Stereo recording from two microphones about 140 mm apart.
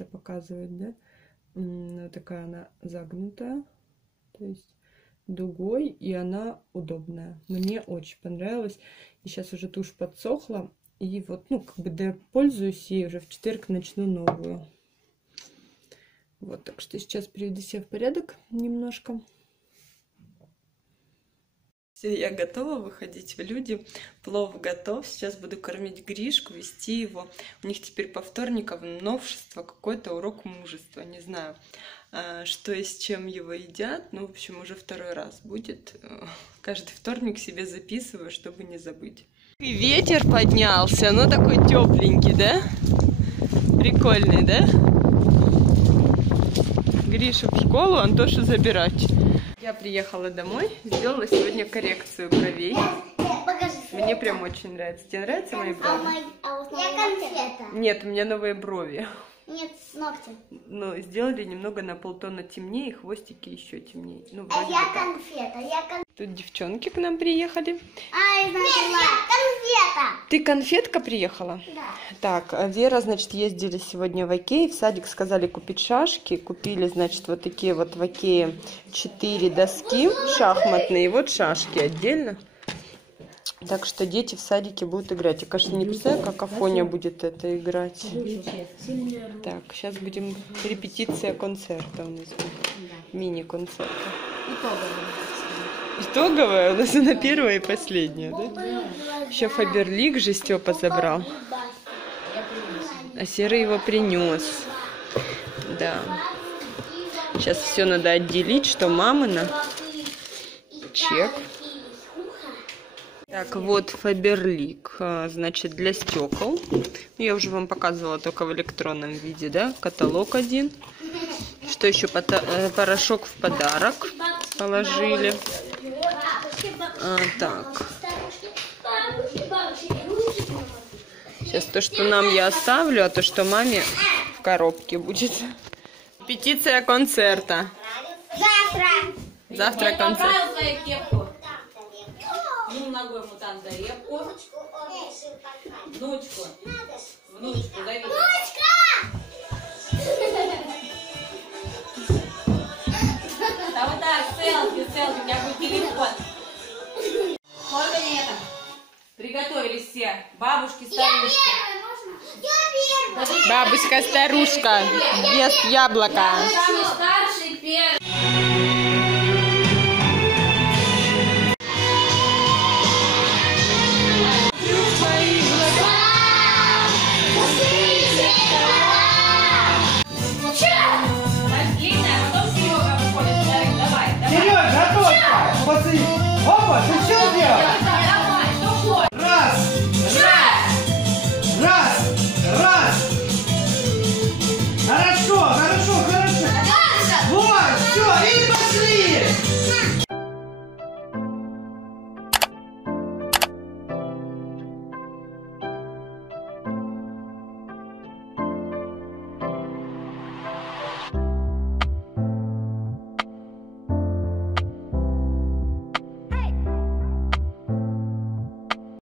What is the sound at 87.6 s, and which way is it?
Speech, 10° left (ahead or behind).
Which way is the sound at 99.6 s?
15° left (ahead or behind).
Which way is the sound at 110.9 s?
5° left (ahead or behind).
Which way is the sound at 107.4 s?
15° left (ahead or behind).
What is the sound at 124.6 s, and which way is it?
Speech, centre (ahead or behind).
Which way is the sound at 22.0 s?
Centre (ahead or behind).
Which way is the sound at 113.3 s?
5° left (ahead or behind).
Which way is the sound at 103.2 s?
15° left (ahead or behind).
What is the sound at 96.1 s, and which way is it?
Speech, 20° left (ahead or behind).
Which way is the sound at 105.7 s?
15° left (ahead or behind).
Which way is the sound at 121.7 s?
20° left (ahead or behind).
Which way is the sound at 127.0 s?
20° left (ahead or behind).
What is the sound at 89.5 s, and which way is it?
Speech, 20° left (ahead or behind).